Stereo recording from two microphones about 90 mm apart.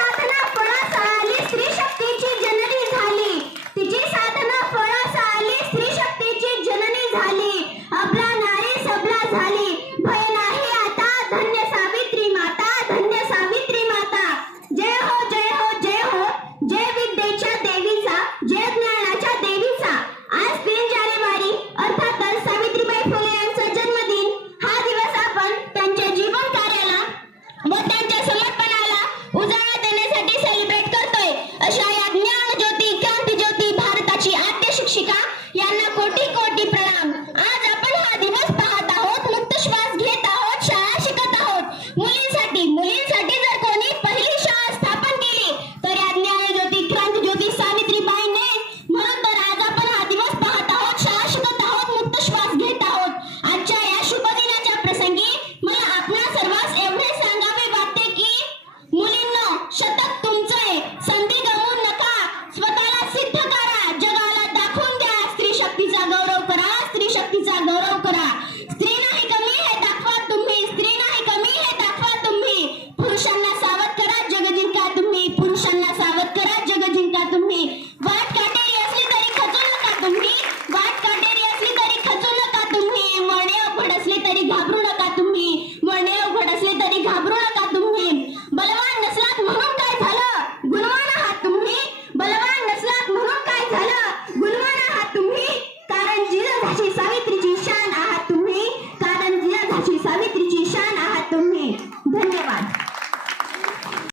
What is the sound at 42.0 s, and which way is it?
Speech, 60° right (ahead or behind).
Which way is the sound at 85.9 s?
85° right.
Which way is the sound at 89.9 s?
35° right (ahead or behind).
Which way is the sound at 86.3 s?
70° right (ahead or behind).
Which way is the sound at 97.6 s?
35° right (ahead or behind).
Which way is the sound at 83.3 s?
90° right.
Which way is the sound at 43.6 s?
55° right (ahead or behind).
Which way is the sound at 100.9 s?
30° right (ahead or behind).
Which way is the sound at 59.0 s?
90° right.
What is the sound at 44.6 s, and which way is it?
Child singing, 60° right (ahead or behind).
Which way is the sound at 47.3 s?
80° right.